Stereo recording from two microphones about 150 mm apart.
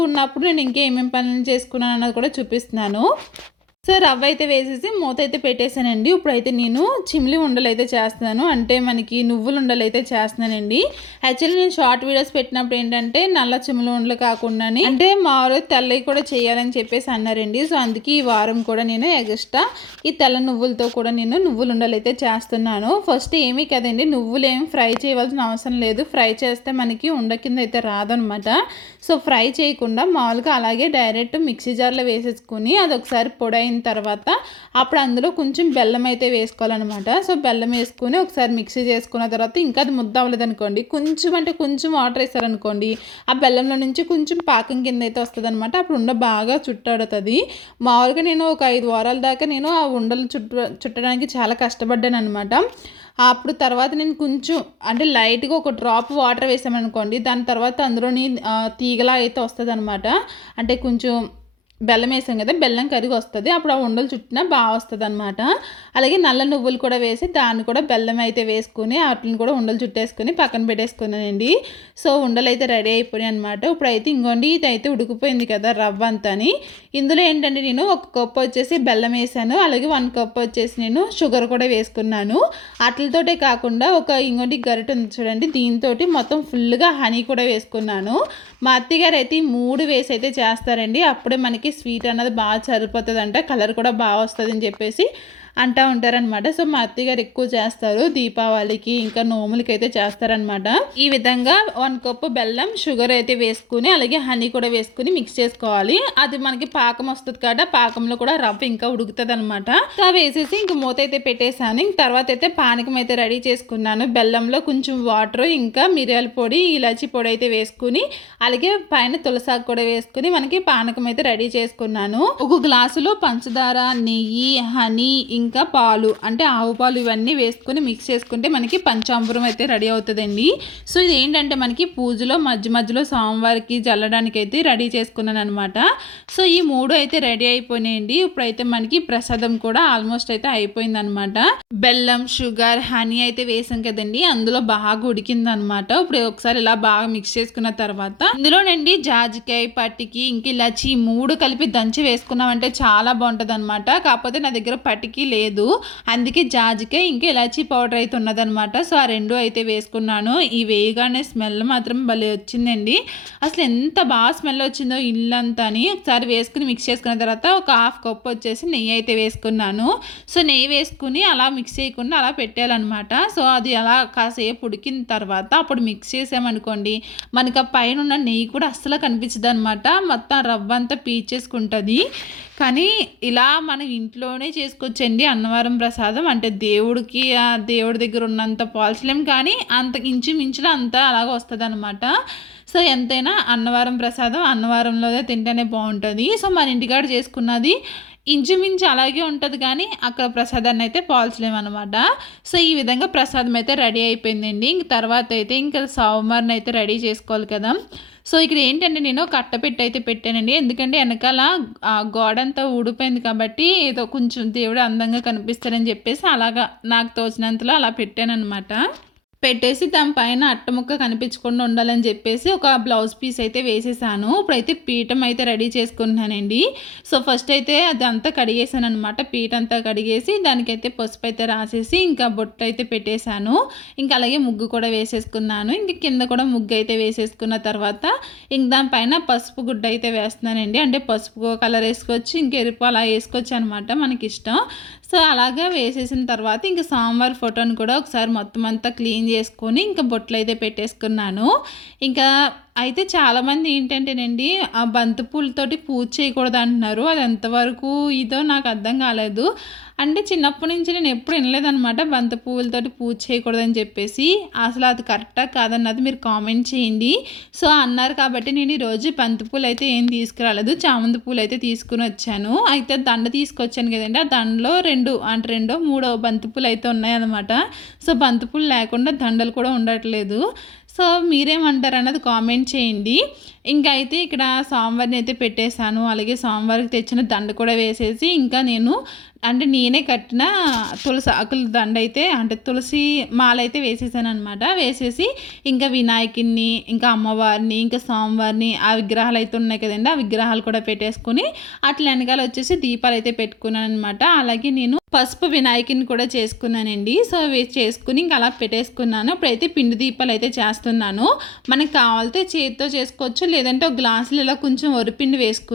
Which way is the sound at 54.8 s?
40° left (ahead or behind).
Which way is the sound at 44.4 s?
40° left (ahead or behind).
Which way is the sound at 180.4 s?
45° left (ahead or behind).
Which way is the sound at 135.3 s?
45° left (ahead or behind).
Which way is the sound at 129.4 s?
55° left (ahead or behind).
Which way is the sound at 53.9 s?
20° left (ahead or behind).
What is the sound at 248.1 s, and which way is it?
A woman's voice, 45° left (ahead or behind).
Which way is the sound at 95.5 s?
50° left (ahead or behind).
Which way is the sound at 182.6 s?
65° left (ahead or behind).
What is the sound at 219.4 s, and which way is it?
Speech, 55° left (ahead or behind).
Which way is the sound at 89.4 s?
30° left (ahead or behind).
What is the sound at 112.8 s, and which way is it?
A woman's voice, 40° left (ahead or behind).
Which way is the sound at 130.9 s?
30° left (ahead or behind).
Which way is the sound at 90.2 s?
45° left (ahead or behind).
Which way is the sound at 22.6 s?
30° left (ahead or behind).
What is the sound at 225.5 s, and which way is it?
Speech, 50° left (ahead or behind).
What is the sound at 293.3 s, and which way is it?
A woman's voice, 45° left (ahead or behind).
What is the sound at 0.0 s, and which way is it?
A woman's voice, 30° left (ahead or behind).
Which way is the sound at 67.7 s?
40° left (ahead or behind).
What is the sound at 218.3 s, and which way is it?
A woman's voice, 35° left (ahead or behind).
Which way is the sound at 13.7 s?
30° left (ahead or behind).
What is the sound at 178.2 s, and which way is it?
A woman's voice, 45° left (ahead or behind).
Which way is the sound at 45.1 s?
35° left (ahead or behind).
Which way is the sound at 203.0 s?
40° left (ahead or behind).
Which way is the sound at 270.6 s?
50° left (ahead or behind).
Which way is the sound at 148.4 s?
55° left (ahead or behind).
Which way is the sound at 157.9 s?
40° left (ahead or behind).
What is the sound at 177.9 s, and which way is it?
A woman's voice, 30° left (ahead or behind).